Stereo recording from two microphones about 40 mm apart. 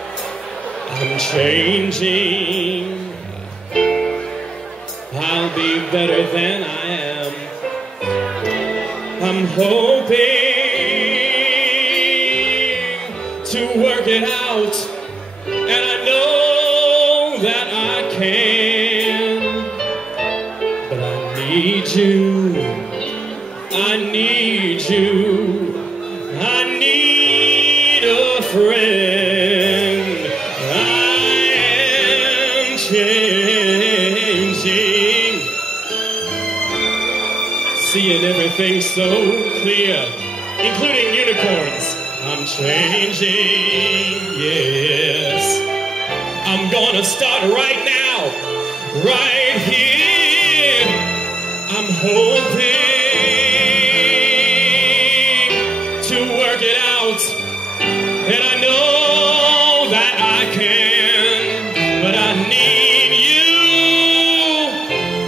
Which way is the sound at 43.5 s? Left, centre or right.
Centre.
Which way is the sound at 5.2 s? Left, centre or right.
Centre.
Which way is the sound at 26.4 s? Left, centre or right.
Centre.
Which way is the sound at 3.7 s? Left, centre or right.
Centre.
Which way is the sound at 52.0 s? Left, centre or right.
Left.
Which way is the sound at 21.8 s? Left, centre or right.
Centre.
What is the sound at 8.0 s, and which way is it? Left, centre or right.
Music, centre.